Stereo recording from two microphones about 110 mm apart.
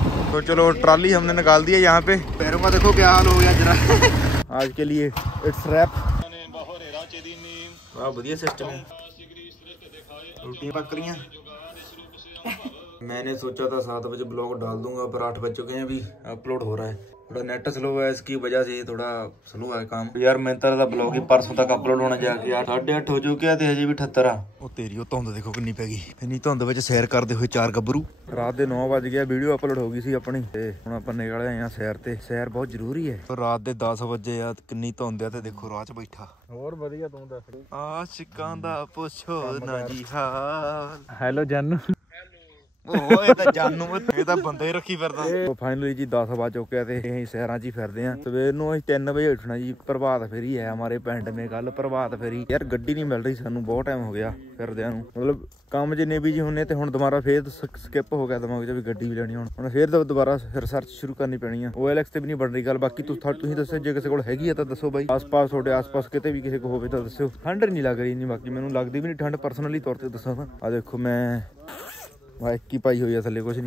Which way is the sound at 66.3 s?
40° left (ahead or behind).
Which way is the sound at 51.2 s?
5° left (ahead or behind).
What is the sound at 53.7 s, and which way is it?
Speech, 5° left (ahead or behind).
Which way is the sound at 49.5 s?
15° left (ahead or behind).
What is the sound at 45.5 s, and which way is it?
Speech, 20° left (ahead or behind).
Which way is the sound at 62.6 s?
10° left (ahead or behind).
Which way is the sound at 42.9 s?
15° left (ahead or behind).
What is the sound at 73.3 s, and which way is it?
Speech, 15° left (ahead or behind).